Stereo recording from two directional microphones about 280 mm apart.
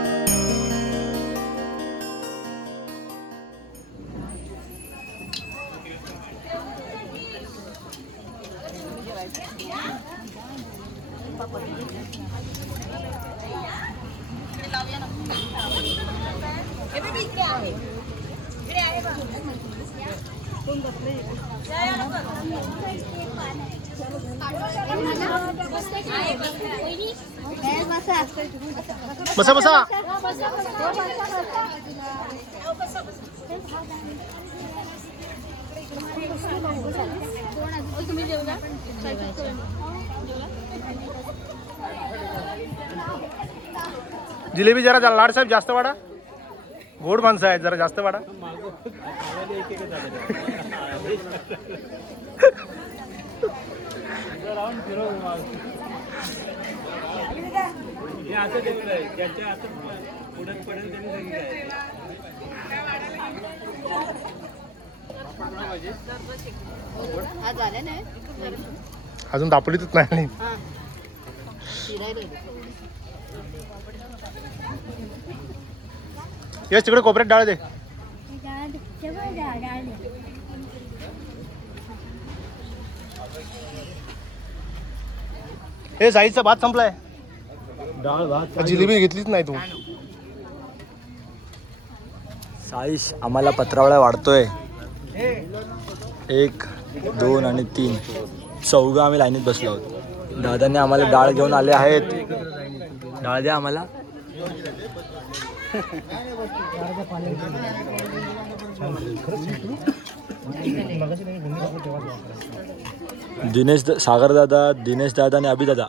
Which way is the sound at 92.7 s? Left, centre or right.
Centre.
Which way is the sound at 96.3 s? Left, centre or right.
Centre.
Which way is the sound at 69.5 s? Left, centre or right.
Centre.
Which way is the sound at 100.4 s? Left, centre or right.
Centre.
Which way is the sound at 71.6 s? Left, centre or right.
Centre.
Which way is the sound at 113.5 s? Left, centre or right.
Centre.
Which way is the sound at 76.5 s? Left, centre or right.
Centre.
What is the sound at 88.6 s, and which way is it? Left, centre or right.
Speech, centre.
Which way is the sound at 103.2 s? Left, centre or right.
Centre.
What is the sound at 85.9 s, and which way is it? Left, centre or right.
Speech, centre.